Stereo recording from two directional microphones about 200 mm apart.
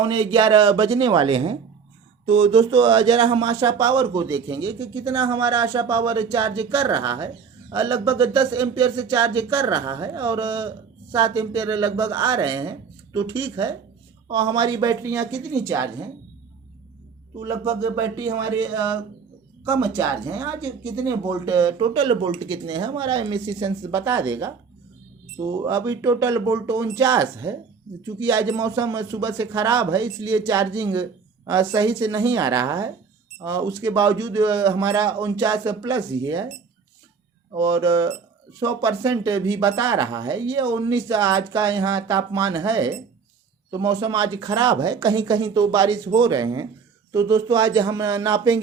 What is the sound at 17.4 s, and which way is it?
Speech, 15° right (ahead or behind).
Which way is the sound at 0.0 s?
25° right (ahead or behind).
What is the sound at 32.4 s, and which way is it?
Speech, 20° right (ahead or behind).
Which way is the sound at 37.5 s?
20° right (ahead or behind).